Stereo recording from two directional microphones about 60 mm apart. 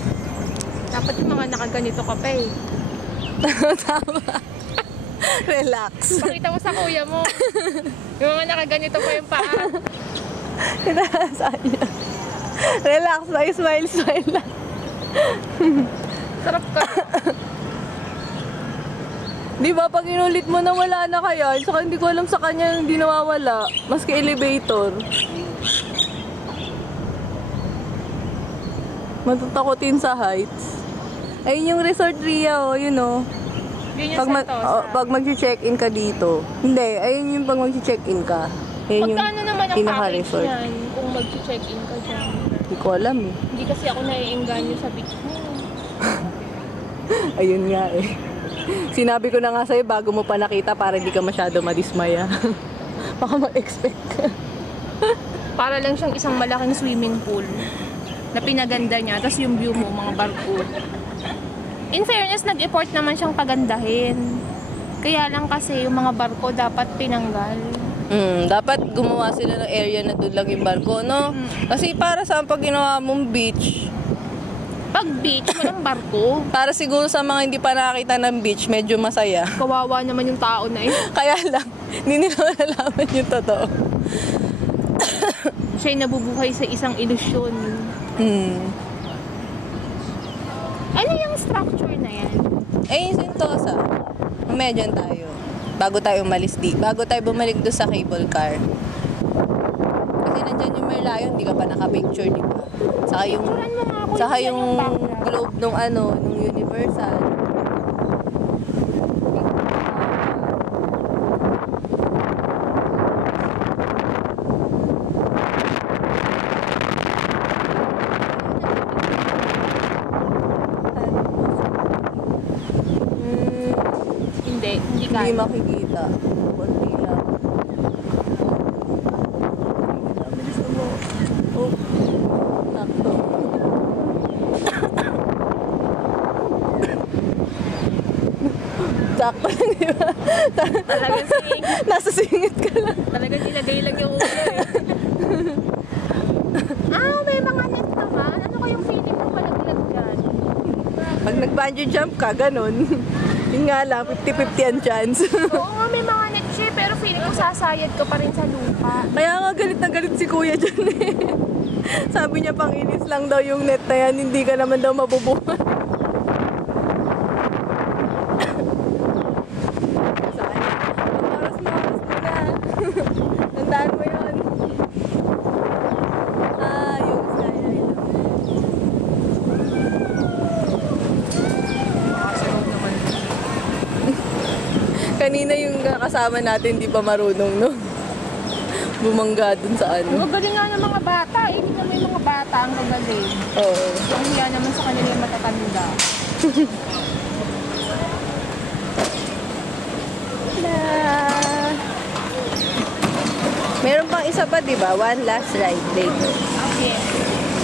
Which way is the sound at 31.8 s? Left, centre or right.
Right.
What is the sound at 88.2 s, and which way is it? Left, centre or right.
Speech, centre.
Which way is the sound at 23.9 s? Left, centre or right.
Right.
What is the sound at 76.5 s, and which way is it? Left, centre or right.
Speech, centre.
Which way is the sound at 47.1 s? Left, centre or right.
Right.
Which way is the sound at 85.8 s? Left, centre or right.
Left.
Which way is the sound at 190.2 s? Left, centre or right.
Left.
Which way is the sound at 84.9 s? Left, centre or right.
Centre.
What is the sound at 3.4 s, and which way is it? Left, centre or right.
Speech, right.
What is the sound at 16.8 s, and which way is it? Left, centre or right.
Vehicle, right.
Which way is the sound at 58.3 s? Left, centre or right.
Left.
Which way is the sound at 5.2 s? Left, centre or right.
Right.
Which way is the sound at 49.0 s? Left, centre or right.
Right.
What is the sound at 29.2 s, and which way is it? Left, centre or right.
Speech, right.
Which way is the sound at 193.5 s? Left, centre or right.
Centre.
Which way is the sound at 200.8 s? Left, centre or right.
Centre.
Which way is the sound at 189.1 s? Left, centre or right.
Centre.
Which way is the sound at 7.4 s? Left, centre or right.
Right.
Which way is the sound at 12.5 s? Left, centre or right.
Centre.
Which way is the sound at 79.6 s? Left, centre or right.
Left.